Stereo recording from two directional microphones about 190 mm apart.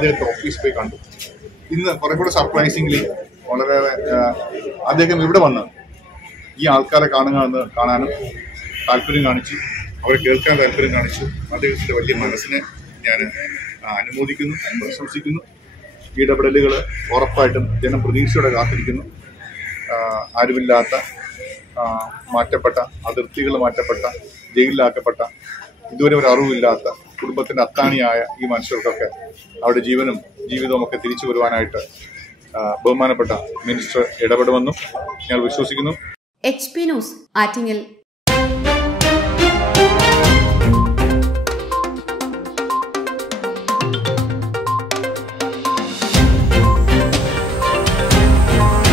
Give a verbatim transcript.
അദ്ദേഹത്തെ ഓഫീസ് പോയി കണ്ടു. ഇന്ന് കുറെ കൂടെ സർപ്രൈസിംഗ്ലി വളരെ അദ്ദേഹം ഇവിടെ വന്ന് ഈ ആൾക്കാരെ കാണുക എന്ന് കാണാനും താല്പര്യം കാണിച്ചു, അവരെ കേൾക്കാൻ താല്പര്യം കാണിച്ചു. അദ്ദേഹത്തിൻ്റെ വലിയ മനസ്സിനെ ഞാൻ അനുമോദിക്കുന്നു, പ്രശംസിക്കുന്നു. ഈ ഇടപെടലുകൾ ഉറപ്പായിട്ടും ജനം പ്രതീക്ഷയോടെ കാത്തിരിക്കുന്നു. ആരുമില്ലാത്ത, മാറ്റപ്പെട്ട, അതിർത്തികൾ മാറ്റപ്പെട്ട, ജയിലിലാക്കപ്പെട്ട, ഇതുവരെ ഒരു അറിവില്ലാത്ത കുടുംബത്തിൻ്റെ അത്താണിയായ ഈ മനുഷ്യർക്കൊക്കെ അവരുടെ ജീവനും ജീവിതവും ഒക്കെ തിരിച്ചു വരുവാനായിട്ട് ബഹുമാനപ്പെട്ട മിനിസ്റ്റർ ഇടപെടുമെന്നും ഞങ്ങൾ വിശ്വസിക്കുന്നു. H P news Attingal.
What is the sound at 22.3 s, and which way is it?
A man's voice, 25° right (ahead or behind).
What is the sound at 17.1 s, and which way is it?
Speech, 5° right (ahead or behind).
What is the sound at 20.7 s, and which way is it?
A man's voice, 5° right (ahead or behind).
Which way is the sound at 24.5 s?
30° right (ahead or behind).